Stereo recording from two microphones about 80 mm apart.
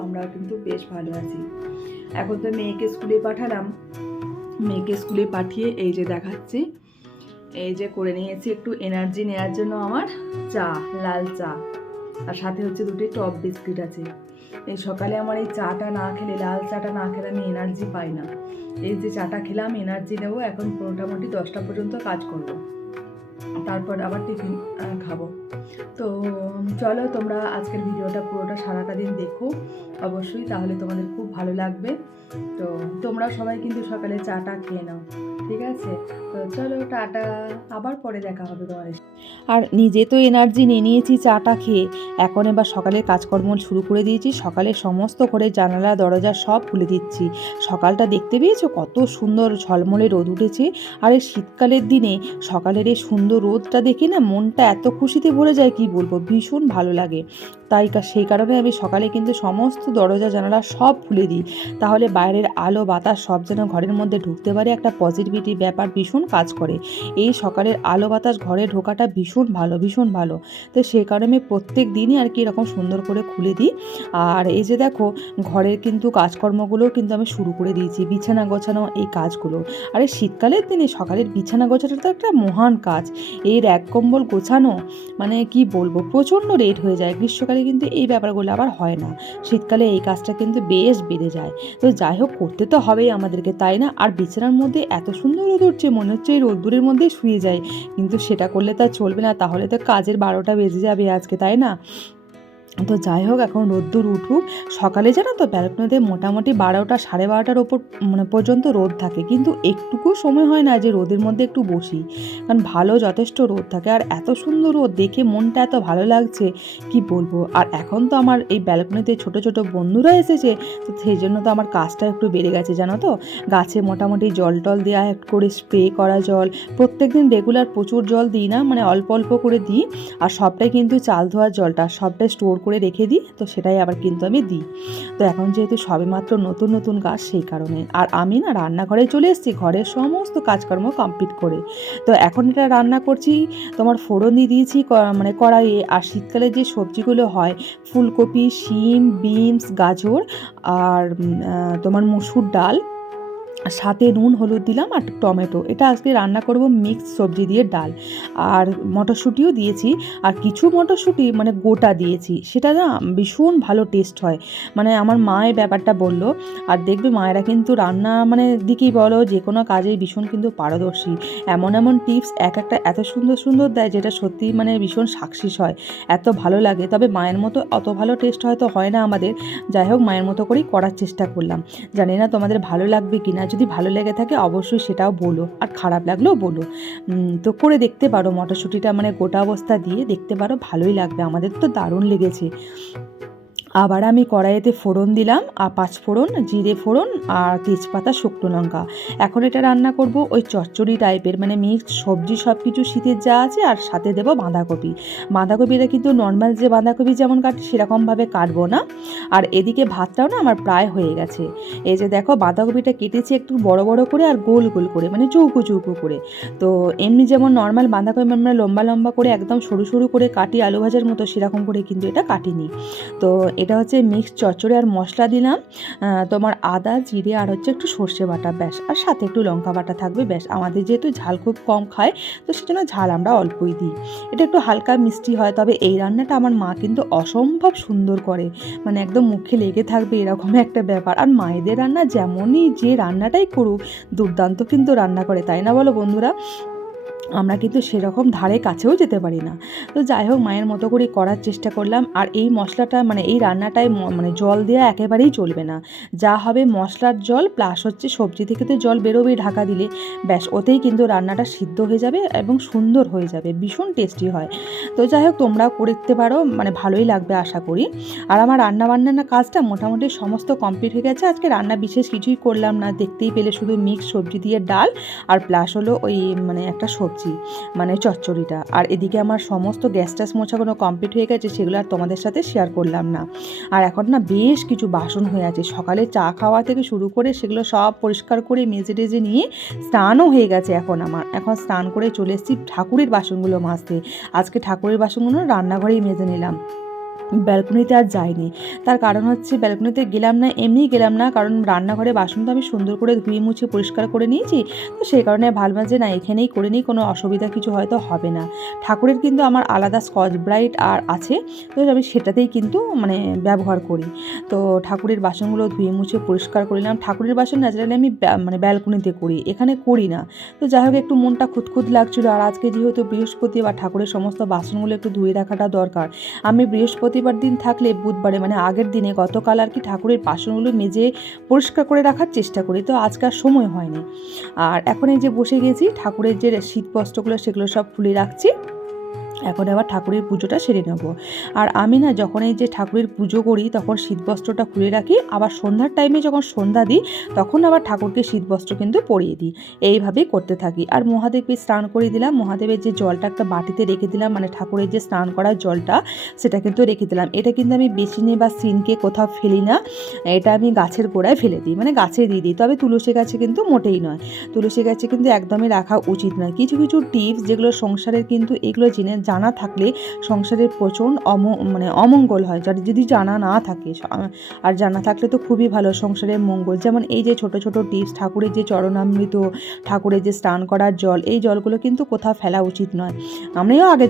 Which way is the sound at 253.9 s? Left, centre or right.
Centre.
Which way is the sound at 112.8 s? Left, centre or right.
Right.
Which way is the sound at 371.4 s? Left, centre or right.
Centre.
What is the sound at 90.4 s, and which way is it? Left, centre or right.
Speech, right.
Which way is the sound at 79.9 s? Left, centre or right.
Right.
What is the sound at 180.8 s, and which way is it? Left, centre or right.
Speech, right.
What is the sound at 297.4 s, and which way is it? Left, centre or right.
Speech, right.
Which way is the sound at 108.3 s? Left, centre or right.
Right.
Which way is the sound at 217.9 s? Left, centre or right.
Right.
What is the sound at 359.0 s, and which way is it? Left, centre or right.
Speech, right.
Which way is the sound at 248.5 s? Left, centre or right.
Right.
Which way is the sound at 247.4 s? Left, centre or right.
Right.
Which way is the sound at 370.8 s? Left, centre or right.
Right.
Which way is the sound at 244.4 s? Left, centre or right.
Right.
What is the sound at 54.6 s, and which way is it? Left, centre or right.
Speech, right.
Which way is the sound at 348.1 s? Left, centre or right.
Right.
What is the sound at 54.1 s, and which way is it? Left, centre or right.
A woman's voice, right.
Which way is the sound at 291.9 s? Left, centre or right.
Right.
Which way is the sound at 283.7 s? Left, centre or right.
Right.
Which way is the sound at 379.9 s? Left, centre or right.
Right.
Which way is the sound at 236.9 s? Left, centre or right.
Right.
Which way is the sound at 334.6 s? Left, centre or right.
Right.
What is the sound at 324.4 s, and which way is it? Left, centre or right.
Speech, right.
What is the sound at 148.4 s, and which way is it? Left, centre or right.
Speech, right.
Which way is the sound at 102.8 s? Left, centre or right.
Right.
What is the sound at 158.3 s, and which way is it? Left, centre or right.
A woman's voice, right.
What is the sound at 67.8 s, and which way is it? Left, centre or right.
Speech, right.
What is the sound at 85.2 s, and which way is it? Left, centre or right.
Speech, right.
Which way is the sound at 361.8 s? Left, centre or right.
Right.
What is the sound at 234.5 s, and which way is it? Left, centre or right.
A woman's voice, right.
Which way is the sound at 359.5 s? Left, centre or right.
Right.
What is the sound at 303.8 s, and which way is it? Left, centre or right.
Speech, right.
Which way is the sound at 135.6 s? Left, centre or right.
Right.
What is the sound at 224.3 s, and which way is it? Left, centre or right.
Speech, right.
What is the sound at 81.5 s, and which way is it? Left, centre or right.
Speech, right.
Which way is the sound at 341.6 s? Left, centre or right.
Right.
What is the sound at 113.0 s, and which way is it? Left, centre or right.
A woman's voice, right.